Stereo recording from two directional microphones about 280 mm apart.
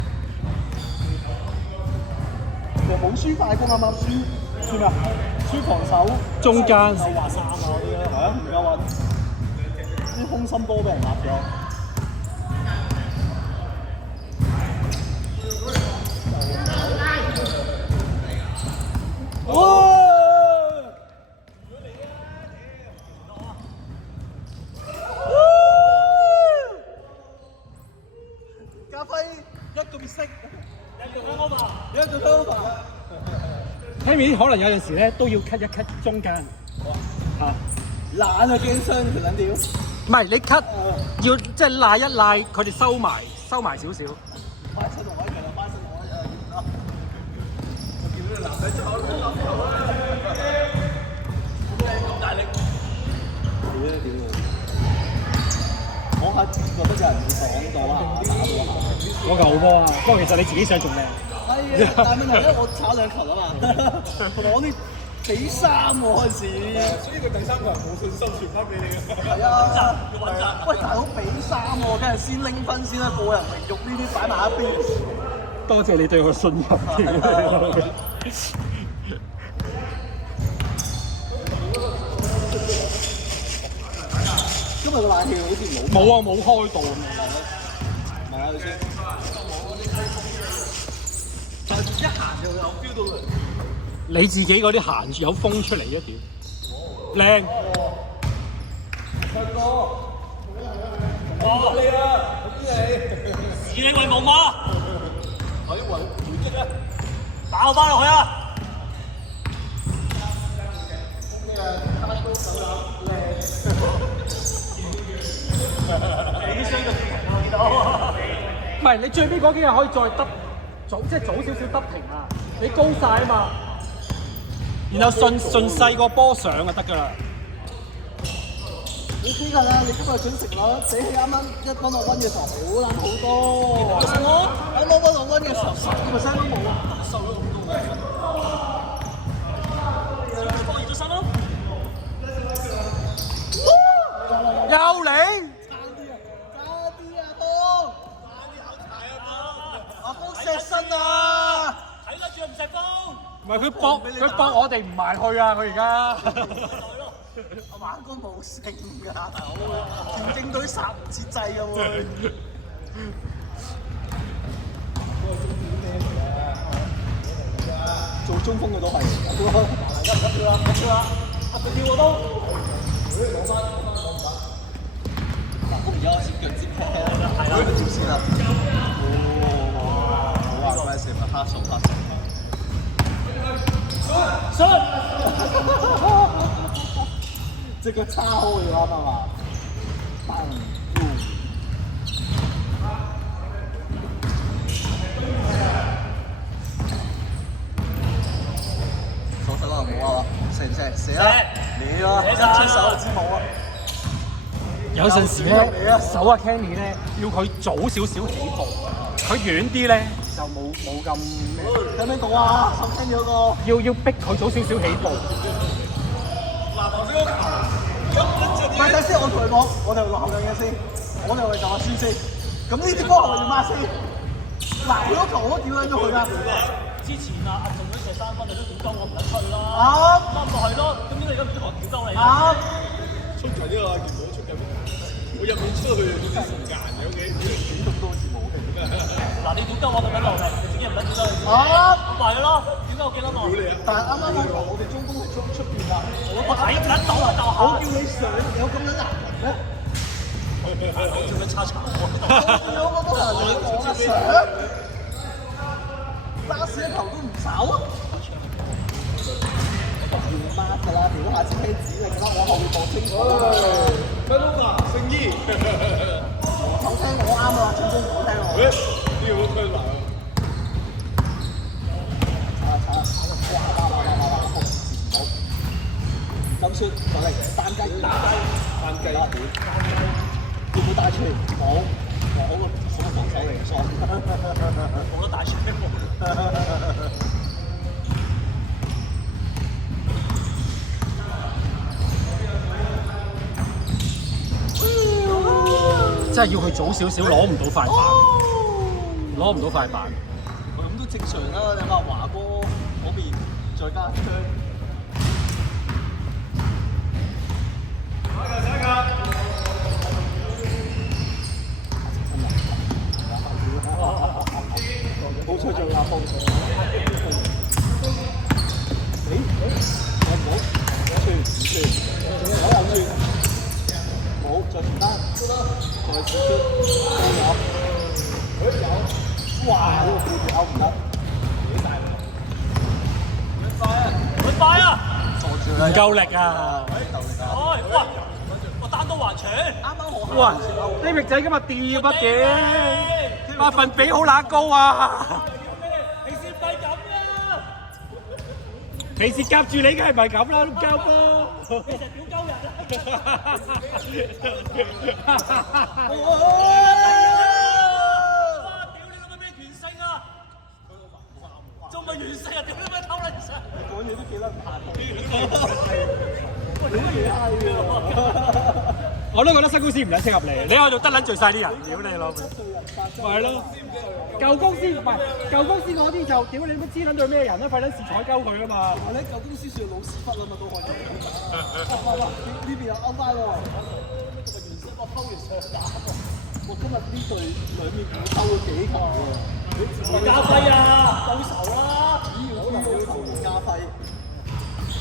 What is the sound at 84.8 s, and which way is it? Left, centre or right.
Speech, left.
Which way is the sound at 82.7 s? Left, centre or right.
Left.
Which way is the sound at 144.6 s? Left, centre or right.
Centre.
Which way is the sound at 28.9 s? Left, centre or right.
Centre.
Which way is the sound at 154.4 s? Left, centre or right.
Centre.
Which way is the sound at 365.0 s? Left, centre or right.
Left.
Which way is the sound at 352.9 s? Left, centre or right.
Left.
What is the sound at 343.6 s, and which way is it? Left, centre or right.
A man's voice, centre.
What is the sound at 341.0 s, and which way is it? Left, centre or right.
A man's voice, centre.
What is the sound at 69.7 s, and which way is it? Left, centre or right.
Basketball bounce, centre.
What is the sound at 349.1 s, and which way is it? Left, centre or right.
Speech, left.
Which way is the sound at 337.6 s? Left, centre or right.
Centre.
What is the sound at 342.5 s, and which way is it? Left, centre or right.
Music, centre.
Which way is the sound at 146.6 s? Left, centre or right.
Left.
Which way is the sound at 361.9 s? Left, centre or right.
Centre.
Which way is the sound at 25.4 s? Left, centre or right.
Centre.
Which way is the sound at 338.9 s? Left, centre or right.
Centre.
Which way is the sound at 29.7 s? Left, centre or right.
Left.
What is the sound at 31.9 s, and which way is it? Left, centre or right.
Basketball bounce, left.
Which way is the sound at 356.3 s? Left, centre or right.
Left.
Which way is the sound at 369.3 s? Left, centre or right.
Left.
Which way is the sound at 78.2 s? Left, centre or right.
Right.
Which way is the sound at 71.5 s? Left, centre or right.
Centre.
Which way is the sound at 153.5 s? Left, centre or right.
Right.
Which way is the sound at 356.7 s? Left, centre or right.
Left.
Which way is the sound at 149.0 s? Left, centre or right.
Centre.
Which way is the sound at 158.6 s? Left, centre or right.
Centre.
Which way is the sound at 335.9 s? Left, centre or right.
Centre.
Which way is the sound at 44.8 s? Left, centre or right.
Left.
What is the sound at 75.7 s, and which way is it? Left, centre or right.
Speech, right.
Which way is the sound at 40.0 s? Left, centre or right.
Centre.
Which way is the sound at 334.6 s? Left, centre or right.
Centre.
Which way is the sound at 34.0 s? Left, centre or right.
Left.